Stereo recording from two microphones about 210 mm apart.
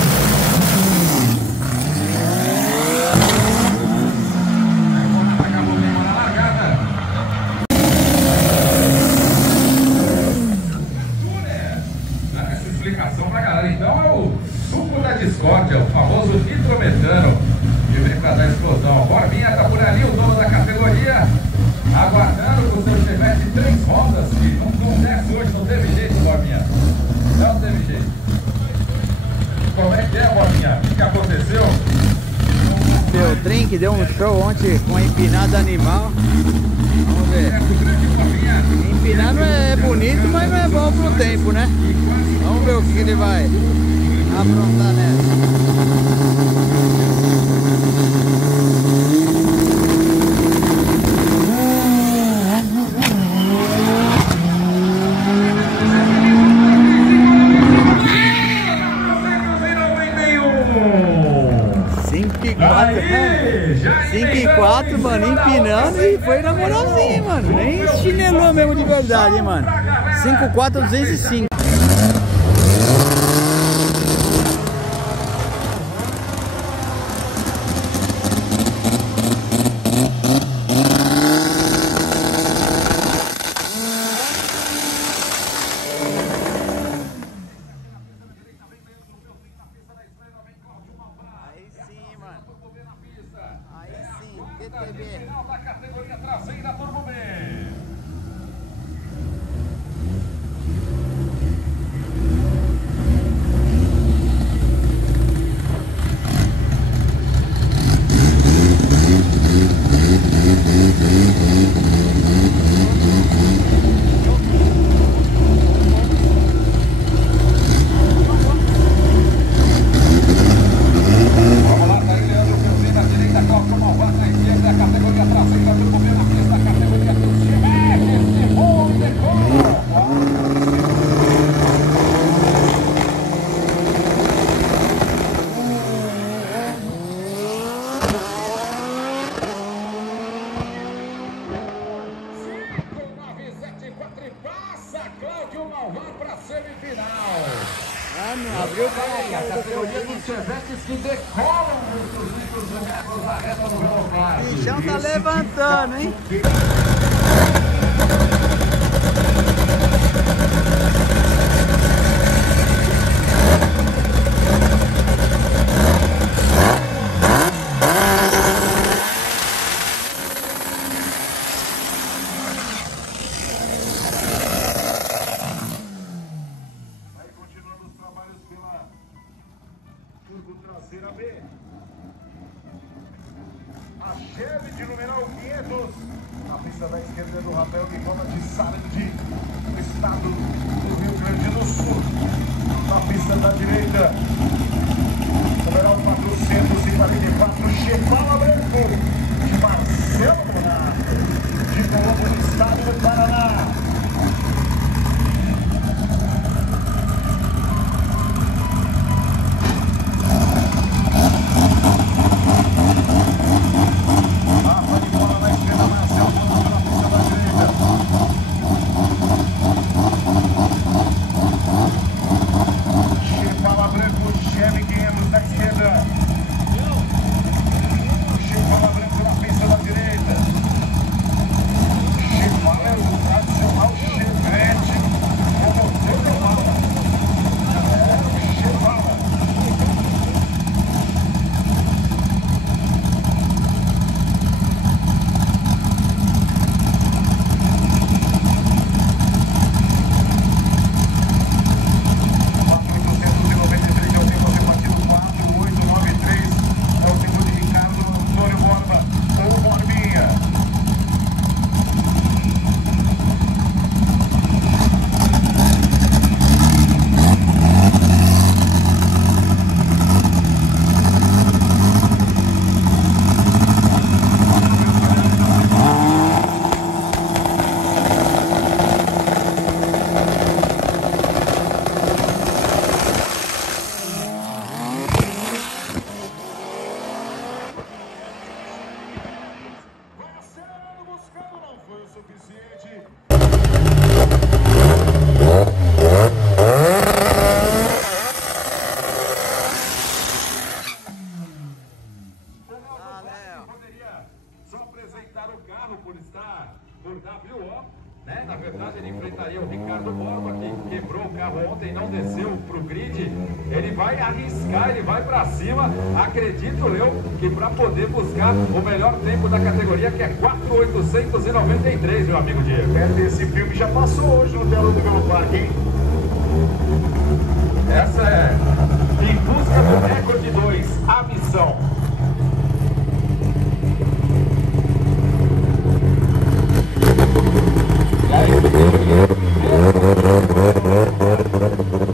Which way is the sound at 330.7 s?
45° left (ahead or behind).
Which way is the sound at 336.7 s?
Centre (ahead or behind).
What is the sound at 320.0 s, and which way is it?
A man's voice, 45° left (ahead or behind).